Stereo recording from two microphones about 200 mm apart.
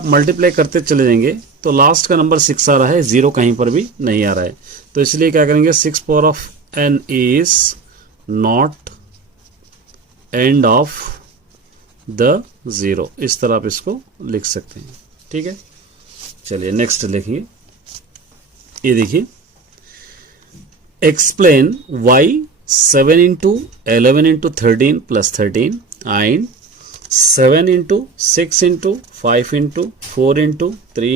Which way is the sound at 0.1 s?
45° right (ahead or behind).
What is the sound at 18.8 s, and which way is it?
Speech, 45° right (ahead or behind).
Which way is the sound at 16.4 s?
35° right (ahead or behind).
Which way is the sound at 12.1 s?
45° right (ahead or behind).